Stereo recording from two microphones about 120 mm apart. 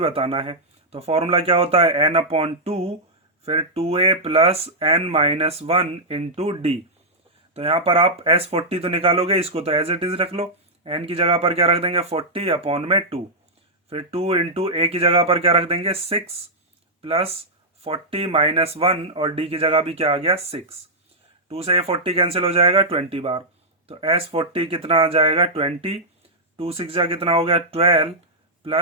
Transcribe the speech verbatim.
बताना है। तो फॉर्मूला क्या होता है, एन अपॉन टू फिर to A plus N minus one into D. तो यहाँ पर आप एस फोर्टी तो निकालोगे, इसको तो एज इट इज रख लो, एन की जगह पर क्या रख देंगे फोर्टी अपॉन में टू, फिर टू इंटू ए की जगह पर क्या रख देंगे six plus forty minus one और डी की जगह भी क्या आ गया सिक्स। टू से ये फोर्टी कैंसिल हो जाएगा ट्वेंटी बार, तो एस फोर्टी कितना आ जाएगा ट्वेंटी, टू सिक्स जा कितना हो गया ट्वेल्व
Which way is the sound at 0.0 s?
50° right (ahead or behind).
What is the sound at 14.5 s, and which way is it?
Speech, 50° right (ahead or behind).